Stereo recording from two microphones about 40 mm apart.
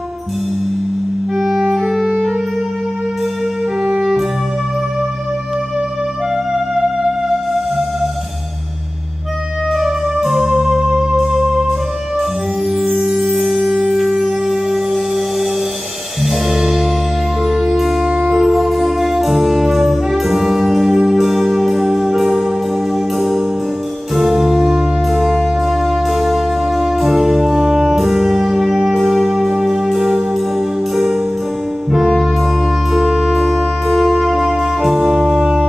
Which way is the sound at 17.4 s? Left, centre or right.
Right.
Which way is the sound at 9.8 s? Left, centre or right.
Centre.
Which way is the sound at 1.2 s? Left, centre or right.
Centre.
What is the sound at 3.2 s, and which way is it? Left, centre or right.
Music, centre.